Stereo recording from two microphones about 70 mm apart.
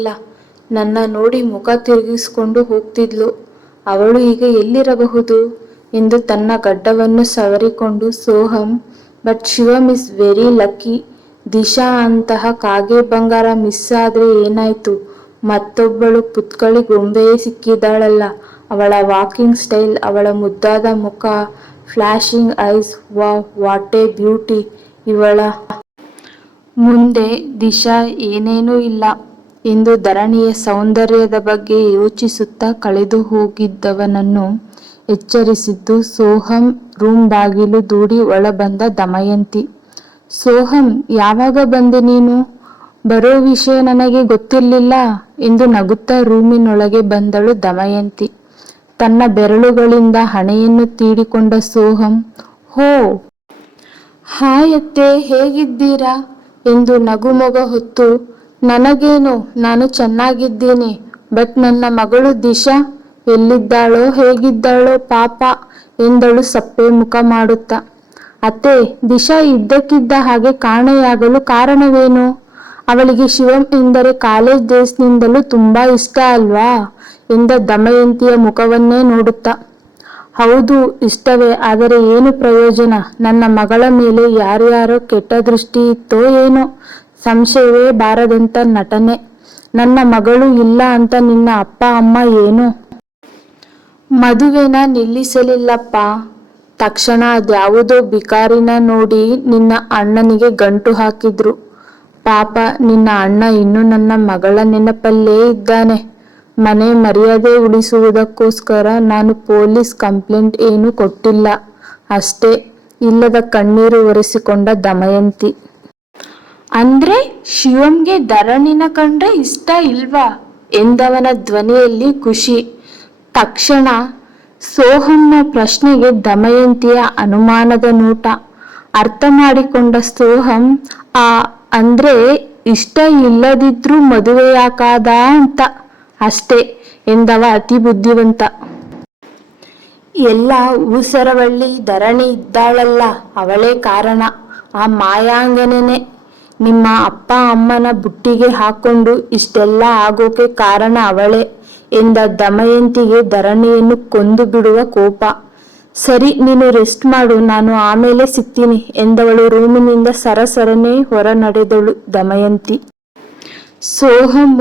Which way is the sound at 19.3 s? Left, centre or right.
Right.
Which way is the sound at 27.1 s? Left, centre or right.
Right.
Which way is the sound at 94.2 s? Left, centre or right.
Centre.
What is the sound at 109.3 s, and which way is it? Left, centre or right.
Speech, right.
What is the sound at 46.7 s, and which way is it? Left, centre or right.
Speech, centre.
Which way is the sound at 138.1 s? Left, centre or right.
Right.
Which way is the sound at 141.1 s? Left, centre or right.
Right.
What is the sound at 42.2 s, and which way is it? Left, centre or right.
Speech, right.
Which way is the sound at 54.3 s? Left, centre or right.
Centre.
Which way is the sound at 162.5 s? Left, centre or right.
Right.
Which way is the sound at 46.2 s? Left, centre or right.
Right.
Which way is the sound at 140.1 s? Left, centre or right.
Right.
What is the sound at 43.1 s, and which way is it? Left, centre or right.
A woman's voice, centre.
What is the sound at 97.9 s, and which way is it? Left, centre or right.
A woman's voice, centre.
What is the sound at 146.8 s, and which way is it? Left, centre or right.
A woman's voice, right.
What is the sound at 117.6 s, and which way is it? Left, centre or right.
A woman's voice, centre.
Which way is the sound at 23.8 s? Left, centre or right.
Right.